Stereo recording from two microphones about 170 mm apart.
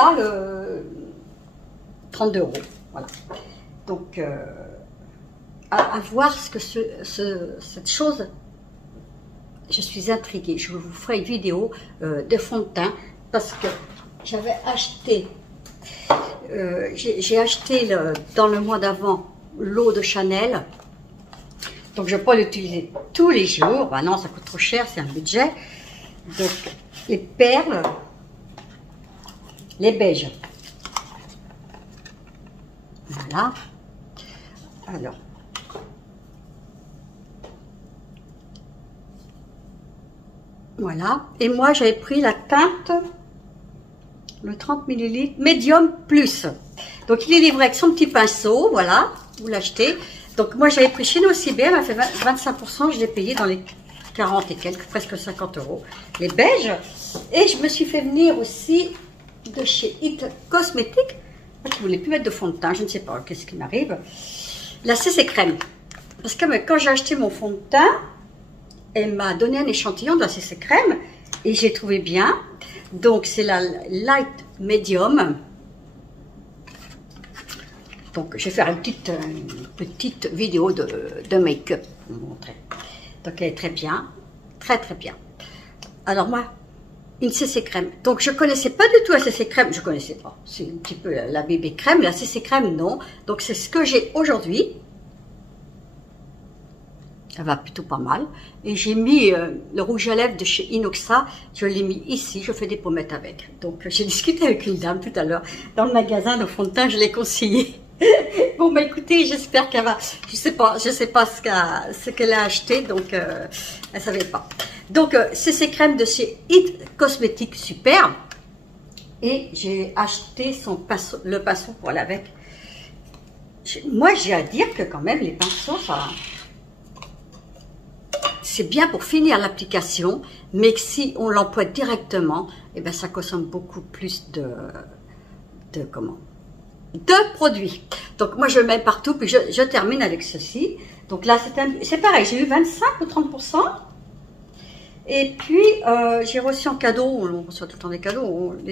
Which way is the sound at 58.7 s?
35° left (ahead or behind).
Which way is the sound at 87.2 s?
Centre (ahead or behind).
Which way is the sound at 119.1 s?
10° right (ahead or behind).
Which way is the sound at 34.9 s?
5° right (ahead or behind).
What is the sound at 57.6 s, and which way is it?
A woman's voice, 5° left (ahead or behind).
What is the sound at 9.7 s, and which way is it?
A woman's voice, 5° right (ahead or behind).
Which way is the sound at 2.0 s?
5° left (ahead or behind).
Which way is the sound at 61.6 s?
5° right (ahead or behind).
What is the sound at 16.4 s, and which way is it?
Speech, centre (ahead or behind).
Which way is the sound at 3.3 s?
10° right (ahead or behind).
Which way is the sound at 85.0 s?
Centre (ahead or behind).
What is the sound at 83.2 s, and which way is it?
A woman's voice, 5° right (ahead or behind).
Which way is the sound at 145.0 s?
10° right (ahead or behind).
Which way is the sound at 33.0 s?
15° right (ahead or behind).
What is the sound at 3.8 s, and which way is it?
Speech, 10° right (ahead or behind).